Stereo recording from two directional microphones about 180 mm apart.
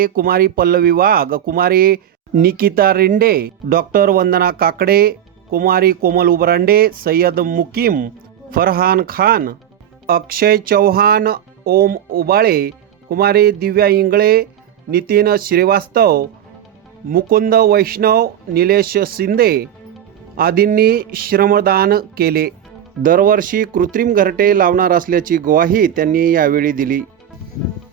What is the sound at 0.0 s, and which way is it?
Speech, 55° right (ahead or behind).